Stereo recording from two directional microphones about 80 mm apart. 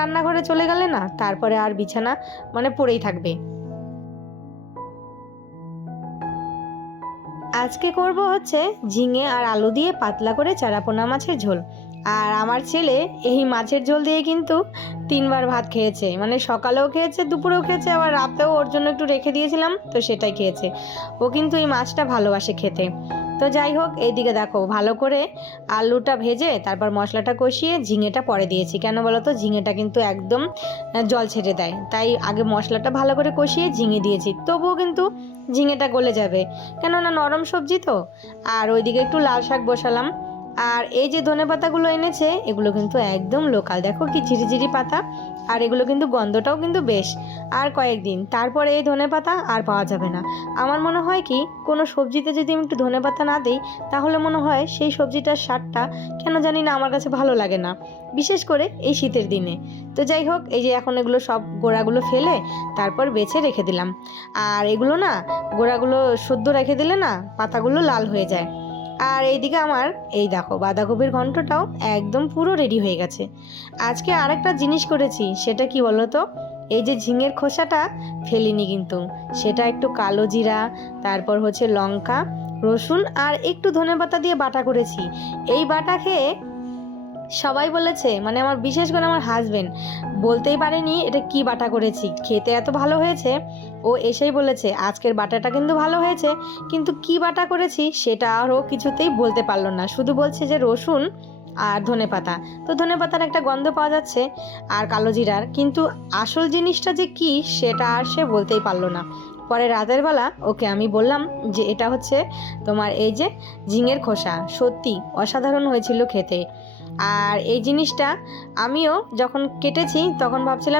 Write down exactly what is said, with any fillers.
রান্নাঘরে চলে গেলে না তারপরে আর বিছানা মানে পড়েই থাকবে। আজকে করব হচ্ছে ঝিঙে আর আলু দিয়ে পাতলা করে চারাপোনা মাছের ঝোল। আর আমার ছেলে এই মাছের ঝোল দিয়ে কিন্তু তিনবার ভাত খেয়েছে, মানে সকালেও খেয়েছে, দুপুরেও খেয়েছে, আবার রাতেও ওর জন্য একটু রেখে দিয়েছিলাম তো সেটাই খেয়েছে। ও কিন্তু এই মাছটা ভালোবাসে খেতে। তো যাই হোক, এইদিকে দেখো ভালো করে আলুটা ভেজে তারপর মশলাটা কষিয়ে ঝিঙেটা পরে দিয়েছি। কেন বলো তো, ঝিঙেটা কিন্তু একদম জল ছেড়ে দেয়, তাই আগে মশলাটা ভালো করে কষিয়ে ঝিঙে দিয়েছি। তবুও কিন্তু ঝিঙেটা গলে যাবে, কেননা নরম সবজি তো। আর ওইদিকে একটু লাল শাক বসালাম। আর এই যে ধনে পাতাগুলো এনেছে এগুলো কিন্তু একদম লোকাল, দেখো কি ঝিরিঝিরি পাতা, আর এগুলো কিন্তু গন্ধটাও কিন্তু বেশ। আর কয়েকদিন তারপরে এই ধনে পাতা আর পাওয়া যাবে না। আমার মনে হয় কি কোনো সবজিতে যদি আমি একটু ধনে পাতা না দিই তাহলে মনে হয় সেই সবজিটার স্বাদটা কেন জানি না আমার কাছে ভালো লাগে না, বিশেষ করে এই শীতের দিনে। তো যাই হোক, এই যে এখন এগুলো সব গোড়াগুলো ফেলে তারপর বেছে রেখে দিলাম। আর এগুলো না গোড়াগুলো সদ্য রেখে দিলে না পাতাগুলো লাল হয়ে যায়। আর এইদিকে আমার এই দেখো বাঁধাকপির ঘন্টটাও একদম পুরো রেডি হয়ে গেছে। আজকে আরেকটা জিনিস করেছি, সেটা কি বলো তো, এই যে ঝিঙের খোসাটা ফেলিনি কিন্তু, সেটা একটু কালো জিরা, তারপর হচ্ছে লঙ্কা, রসুন আর একটু ধনেপাতা দিয়ে বাটা করেছি। এই বাটা খেয়ে সবাই বলেছে, মানে আমার বিশেষ করে আমার হাজবেন্ড বলতেই পারেনি এটা কি বাটা করেছি, খেতে এত ভালো হয়েছে। ও এসেই বলেছে আজকের বাটাটা কিন্তু ভালো হয়েছে, কিন্তু কি বাটা করেছি সেটা আরও কিছুতেই বলতে পারলো না, শুধু বলছে যে রসুন আর ধনেপাতা। তো ধনেপাতার একটা গন্ধ পাওয়া যাচ্ছে আর কালো জিরার, কিন্তু আসল জিনিসটা যে কি সেটা আর সে বলতেই পারলো না। পরে রাতের বেলা ওকে আমি বললাম যে এটা হচ্ছে তোমার এই যে ঝিঙের খোসা, সত্যি অসাধারণ হয়েছিল খেতে। আর এই জিনিসটা আমিও যখন কেটেছি তখন ভাবছিলাম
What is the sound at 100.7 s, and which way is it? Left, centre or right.
A woman's voice, left.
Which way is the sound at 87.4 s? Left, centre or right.
Left.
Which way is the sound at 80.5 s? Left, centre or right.
Left.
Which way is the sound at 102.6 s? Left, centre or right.
Left.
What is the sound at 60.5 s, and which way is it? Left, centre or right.
Speech, left.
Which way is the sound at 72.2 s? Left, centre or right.
Left.